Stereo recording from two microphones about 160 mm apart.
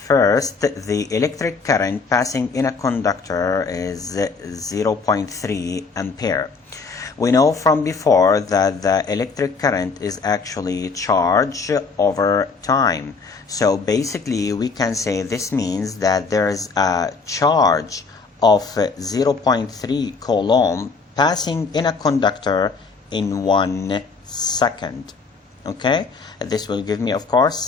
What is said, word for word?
First, the electric current passing in a conductor is zero point three ampere. We know from before that the electric current is actually charge over time. So basically we can say this means that there is a charge of zero point three coulomb passing in a conductor in one second. Okay, this will give me, of course,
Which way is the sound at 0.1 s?
20° left (ahead or behind).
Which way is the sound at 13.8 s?
20° left (ahead or behind).